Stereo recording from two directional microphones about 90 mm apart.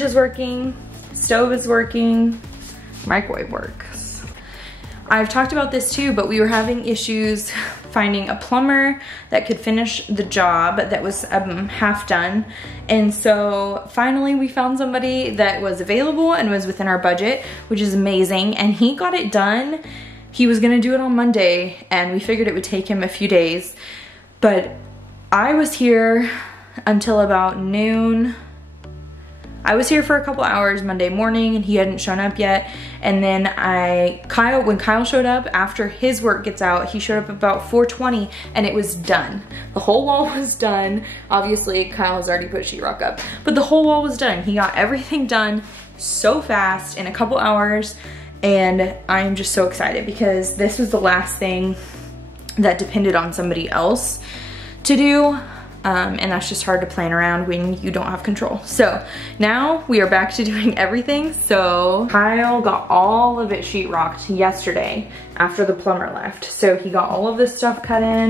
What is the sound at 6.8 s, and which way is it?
A woman's voice, 5° right (ahead or behind).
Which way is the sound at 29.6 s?
Centre (ahead or behind).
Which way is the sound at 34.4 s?
10° right (ahead or behind).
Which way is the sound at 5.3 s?
Centre (ahead or behind).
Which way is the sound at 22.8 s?
10° right (ahead or behind).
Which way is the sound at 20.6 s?
10° right (ahead or behind).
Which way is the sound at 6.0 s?
15° right (ahead or behind).